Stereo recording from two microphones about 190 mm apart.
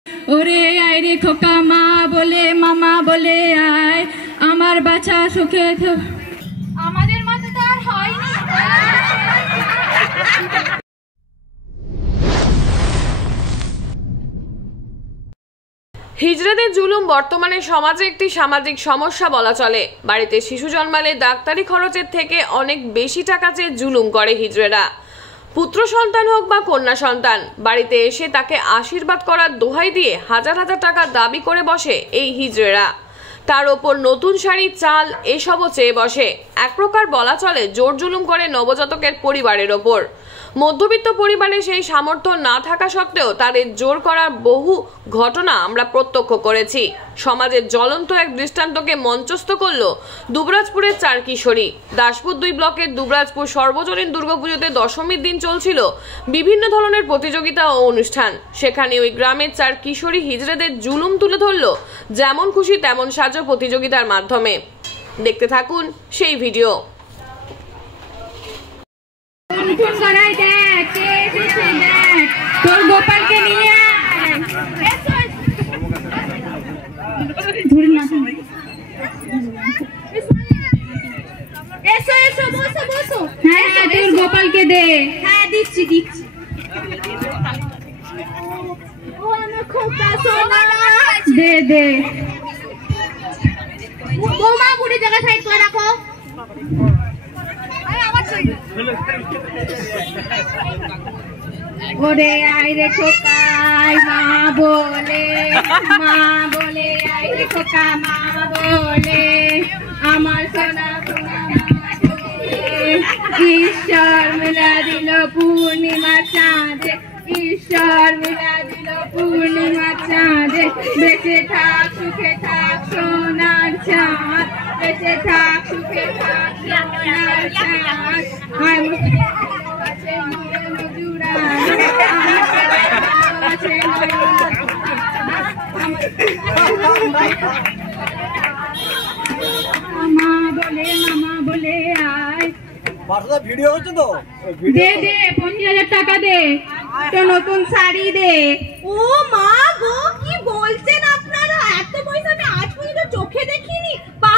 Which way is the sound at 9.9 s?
Centre (ahead or behind).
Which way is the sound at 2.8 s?
65° right (ahead or behind).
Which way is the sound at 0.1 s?
65° right (ahead or behind).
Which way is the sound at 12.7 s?
Centre (ahead or behind).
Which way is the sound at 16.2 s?
5° left (ahead or behind).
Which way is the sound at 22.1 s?
Centre (ahead or behind).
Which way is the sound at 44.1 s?
5° left (ahead or behind).